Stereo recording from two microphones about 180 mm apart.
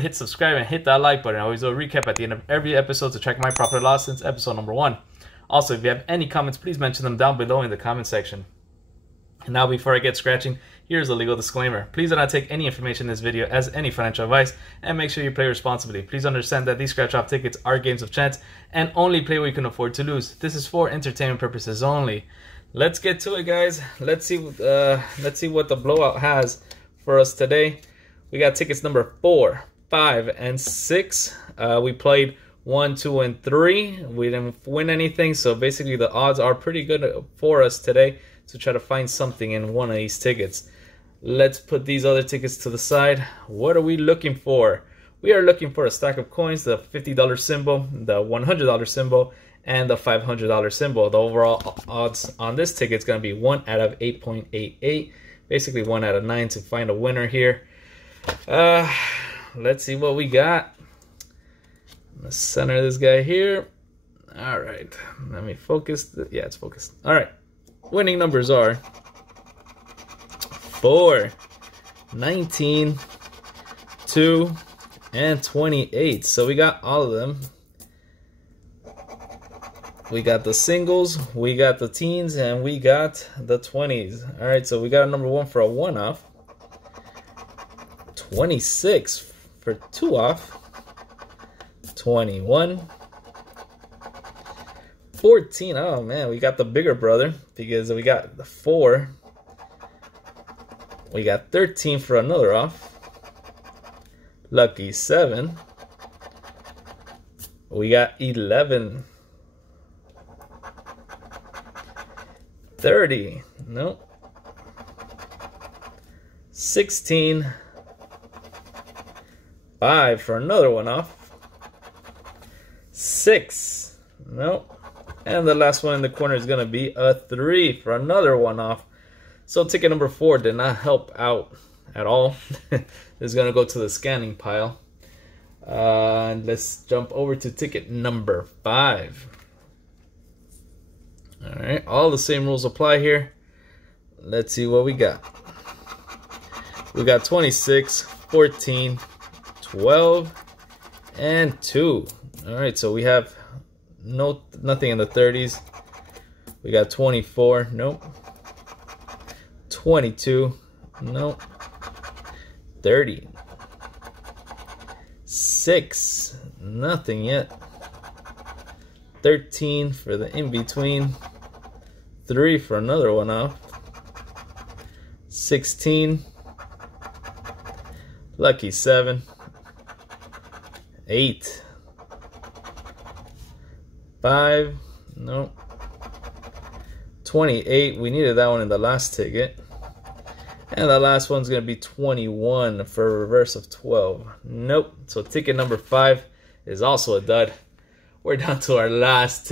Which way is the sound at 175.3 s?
25° left (ahead or behind).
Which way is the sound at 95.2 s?
20° left (ahead or behind).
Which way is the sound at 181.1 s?
25° left (ahead or behind).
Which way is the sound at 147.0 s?
25° left (ahead or behind).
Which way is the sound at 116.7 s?
15° left (ahead or behind).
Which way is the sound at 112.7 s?
10° left (ahead or behind).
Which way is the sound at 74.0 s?
30° left (ahead or behind).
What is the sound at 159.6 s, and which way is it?
Speech, 25° left (ahead or behind).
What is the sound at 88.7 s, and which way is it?
Speech, 25° left (ahead or behind).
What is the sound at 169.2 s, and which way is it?
Speech, 25° left (ahead or behind).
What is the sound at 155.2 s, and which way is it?
Speech, 25° left (ahead or behind).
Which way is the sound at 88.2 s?
20° left (ahead or behind).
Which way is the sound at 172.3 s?
25° left (ahead or behind).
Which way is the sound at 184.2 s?
20° left (ahead or behind).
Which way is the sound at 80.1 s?
20° left (ahead or behind).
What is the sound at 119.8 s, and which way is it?
Speech, 15° left (ahead or behind).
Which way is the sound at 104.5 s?
20° left (ahead or behind).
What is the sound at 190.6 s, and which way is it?
Speech, 25° left (ahead or behind).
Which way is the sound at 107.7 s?
20° left (ahead or behind).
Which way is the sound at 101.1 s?
20° left (ahead or behind).